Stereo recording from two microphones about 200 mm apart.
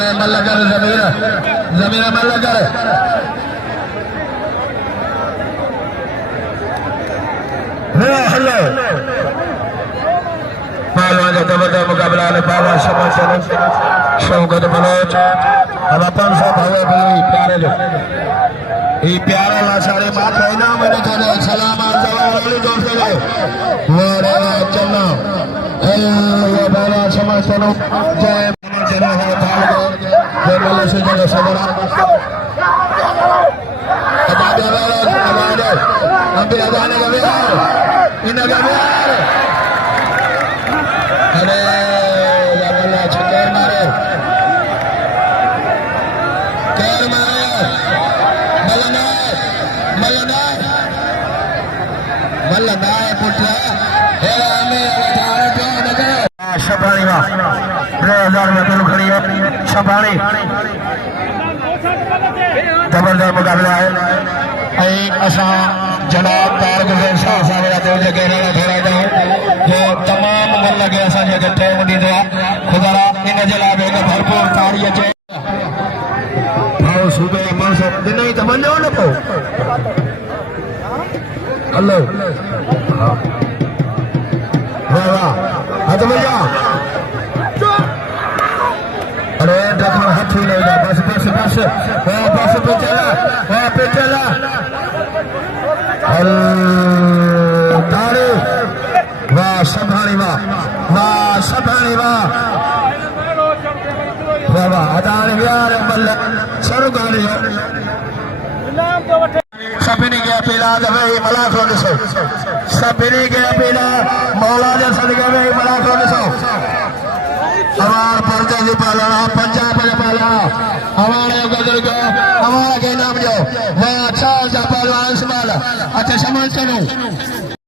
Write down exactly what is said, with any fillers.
मल्ला कर जमीर जमीर मल्ला कर हेलो पहलवान का जबरदस्त मुकाबला ने पावा समझ शौकत मनोज अब अपन सब भवे भले प्यारे जो ये प्यारा ला सारे बात है ना मैंने कहा सलाम सलाम वाली जोर से गए वो रे चलना ये बाबा समझ चलो जय जय है भाग जय मल्ला से जगह सबरा आजाद आजाद हम भी आजाद का बिहार इन का बिहार अरे या मल्ला छक्के मारे कैर मारे मल्ला मल्ला मल्ला नाय पुटिया हे हमें अठारह पे लगे शबानी वा दो हज़ार में पेलू खड़ी है शबानी जबरदस्त मुकाबला है ऐ असा जनाब तार गुजर शाह साहब रा दिल जगे रहना थोड़ा दा जो तमाम गल लगे असा जे टाइम दी दो खुदा रा इन जला बे भरपूर तारी अचे भाव सूबे मन से दिन ही तमन्नो न को हेलो हां वाह वाह हाथ भैया अरे देखो हाथ ही नहीं बस बस बस वो बस पे चला वो पे चला तारे वाह संभाली वाह वाह संभाली वाह वाह वाह अदान यार मल्ला सर गाड़ी सभिनी के अपीला दे मला खोल सो सभिनी के अपीला मौला जे सदके में मला खोल सो हमार पर्दे की पालना पंजाब में पाला हमारे गदर को हमारा के नाम जो मैं अच्छा सा पहलवान संभाला अच्छा समझ चलो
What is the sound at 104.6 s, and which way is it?
Speech, 10° left (ahead or behind).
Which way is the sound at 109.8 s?
10° left (ahead or behind).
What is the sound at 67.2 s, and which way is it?
A man's voice, 30° left (ahead or behind).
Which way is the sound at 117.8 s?
20° left (ahead or behind).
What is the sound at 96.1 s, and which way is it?
Sheep, 10° left (ahead or behind).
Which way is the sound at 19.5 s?
20° left (ahead or behind).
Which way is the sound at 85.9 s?
15° left (ahead or behind).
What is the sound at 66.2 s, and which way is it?
A man's voice, 45° left (ahead or behind).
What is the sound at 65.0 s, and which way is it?
A man's voice, 25° left (ahead or behind).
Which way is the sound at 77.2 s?
25° left (ahead or behind).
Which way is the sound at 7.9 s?
10° right (ahead or behind).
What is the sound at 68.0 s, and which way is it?
Speech, 65° left (ahead or behind).